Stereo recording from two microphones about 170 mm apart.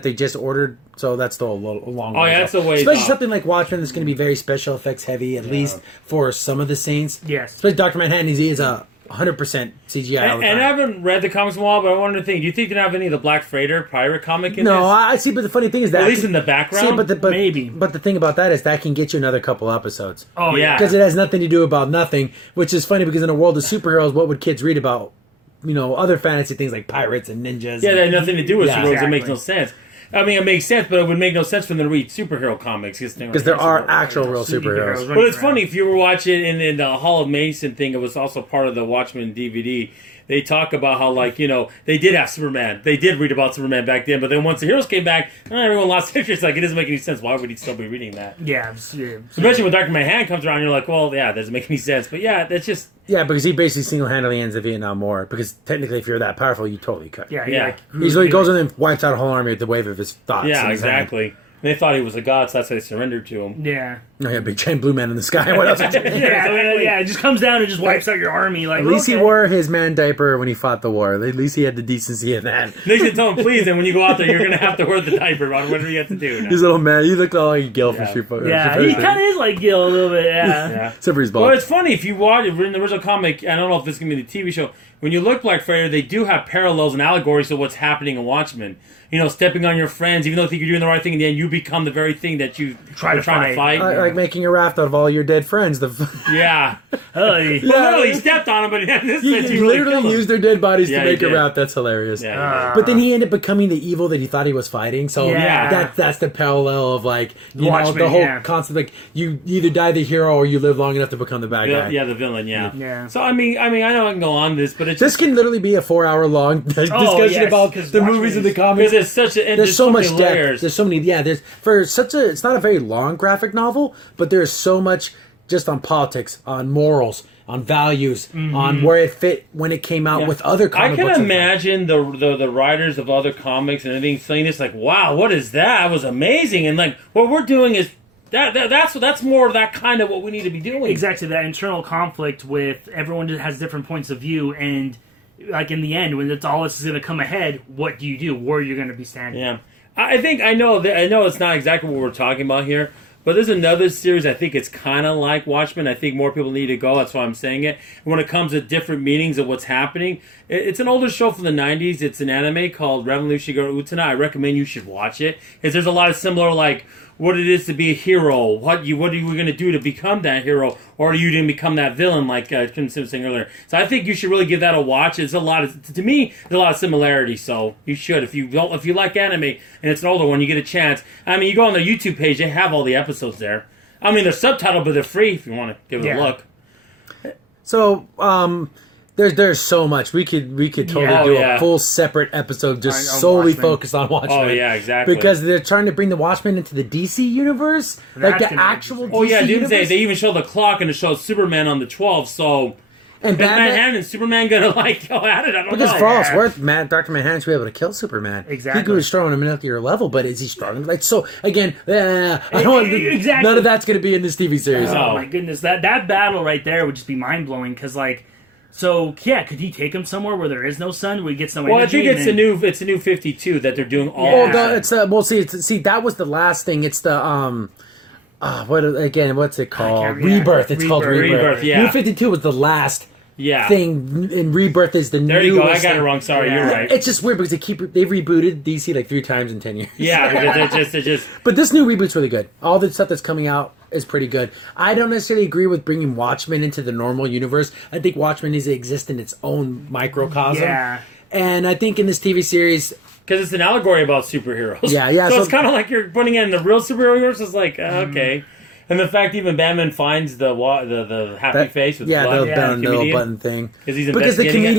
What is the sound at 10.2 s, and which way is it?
Speech, 50° left (ahead or behind).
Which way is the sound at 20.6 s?
50° left (ahead or behind).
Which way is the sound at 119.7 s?
30° left (ahead or behind).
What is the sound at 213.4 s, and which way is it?
A man's voice, 30° left (ahead or behind).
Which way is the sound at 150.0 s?
50° left (ahead or behind).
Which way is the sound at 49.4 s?
50° left (ahead or behind).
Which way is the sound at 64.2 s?
20° left (ahead or behind).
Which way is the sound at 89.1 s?
55° left (ahead or behind).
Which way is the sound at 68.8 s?
20° left (ahead or behind).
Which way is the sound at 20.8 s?
30° left (ahead or behind).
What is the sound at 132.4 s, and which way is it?
Speech, 55° left (ahead or behind).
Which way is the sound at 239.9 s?
65° left (ahead or behind).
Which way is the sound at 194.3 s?
60° left (ahead or behind).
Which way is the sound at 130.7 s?
55° left (ahead or behind).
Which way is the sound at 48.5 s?
15° right (ahead or behind).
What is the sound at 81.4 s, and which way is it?
Speech, 50° left (ahead or behind).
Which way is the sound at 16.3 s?
50° left (ahead or behind).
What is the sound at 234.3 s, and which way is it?
Speech, 25° left (ahead or behind).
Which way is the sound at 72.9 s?
50° left (ahead or behind).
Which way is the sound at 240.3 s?
50° left (ahead or behind).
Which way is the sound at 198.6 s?
25° left (ahead or behind).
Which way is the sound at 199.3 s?
55° left (ahead or behind).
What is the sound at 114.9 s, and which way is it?
Speech, 25° left (ahead or behind).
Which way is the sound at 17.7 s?
30° left (ahead or behind).